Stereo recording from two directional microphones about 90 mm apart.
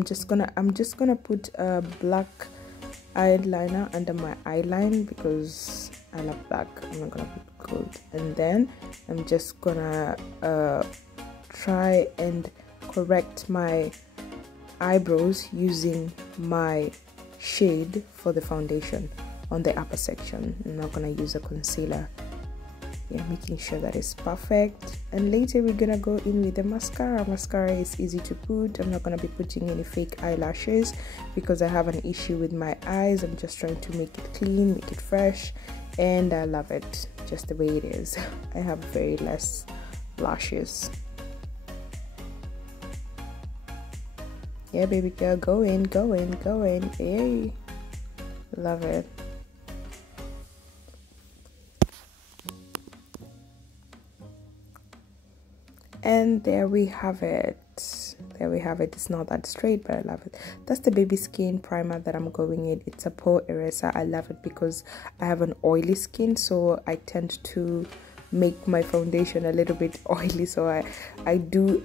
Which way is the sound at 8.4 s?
45° left (ahead or behind).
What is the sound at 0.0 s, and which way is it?
Speech, 45° left (ahead or behind).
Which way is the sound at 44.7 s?
45° left (ahead or behind).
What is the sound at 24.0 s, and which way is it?
Speech, 50° left (ahead or behind).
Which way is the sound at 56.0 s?
40° left (ahead or behind).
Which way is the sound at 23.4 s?
45° left (ahead or behind).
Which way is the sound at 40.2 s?
60° left (ahead or behind).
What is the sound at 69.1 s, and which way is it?
Speech, 30° left (ahead or behind).